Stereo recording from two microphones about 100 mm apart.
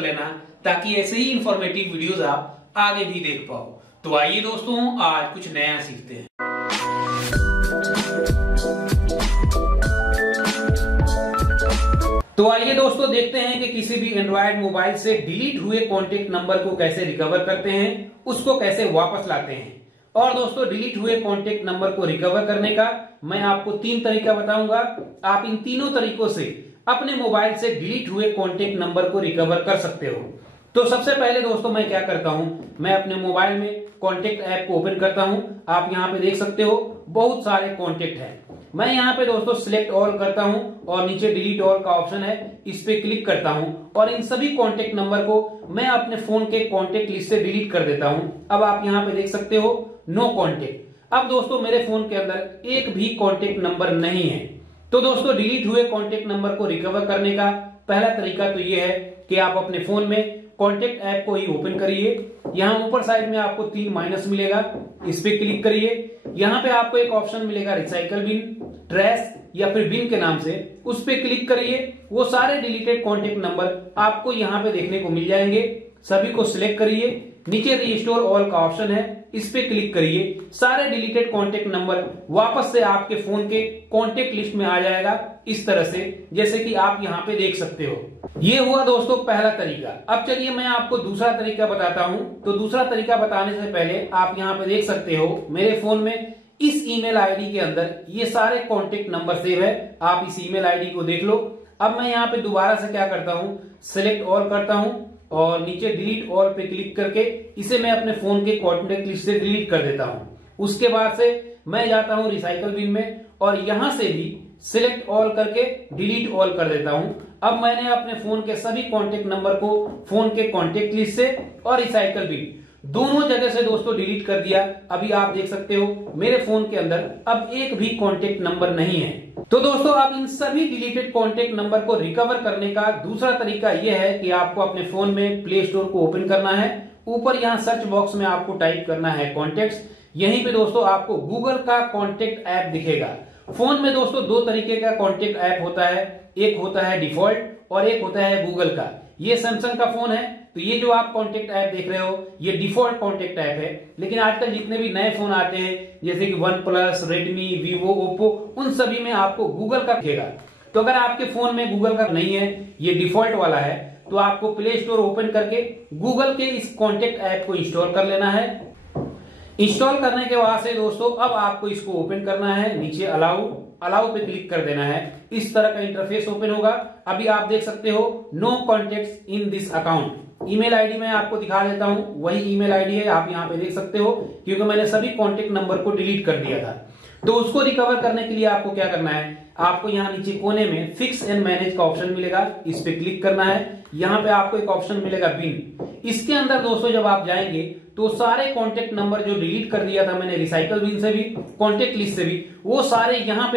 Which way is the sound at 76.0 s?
20° left (ahead or behind).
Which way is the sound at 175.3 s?
15° left (ahead or behind).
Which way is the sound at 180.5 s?
15° left (ahead or behind).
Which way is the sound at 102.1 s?
15° left (ahead or behind).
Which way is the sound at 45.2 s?
20° left (ahead or behind).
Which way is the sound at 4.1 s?
15° left (ahead or behind).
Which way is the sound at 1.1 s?
15° left (ahead or behind).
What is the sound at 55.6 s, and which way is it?
Speech, 20° left (ahead or behind).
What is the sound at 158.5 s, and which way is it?
A man's voice, 15° left (ahead or behind).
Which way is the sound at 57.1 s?
20° left (ahead or behind).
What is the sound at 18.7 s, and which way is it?
Speech, 20° left (ahead or behind).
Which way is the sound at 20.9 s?
20° left (ahead or behind).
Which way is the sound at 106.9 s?
15° left (ahead or behind).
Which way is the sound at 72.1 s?
20° left (ahead or behind).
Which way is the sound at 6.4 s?
Centre (ahead or behind).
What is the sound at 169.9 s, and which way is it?
A man's voice, 20° left (ahead or behind).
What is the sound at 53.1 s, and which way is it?
A man's voice, 20° left (ahead or behind).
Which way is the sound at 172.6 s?
20° left (ahead or behind).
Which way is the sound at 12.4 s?
20° left (ahead or behind).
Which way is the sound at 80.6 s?
20° left (ahead or behind).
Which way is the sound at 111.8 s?
15° left (ahead or behind).